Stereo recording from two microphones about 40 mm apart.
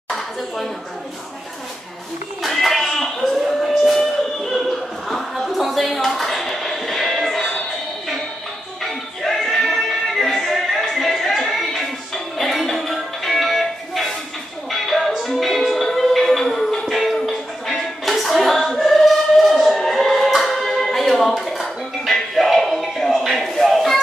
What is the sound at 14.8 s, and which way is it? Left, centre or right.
Music, centre.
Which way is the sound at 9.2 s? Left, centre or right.
Centre.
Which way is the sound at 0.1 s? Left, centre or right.
Centre.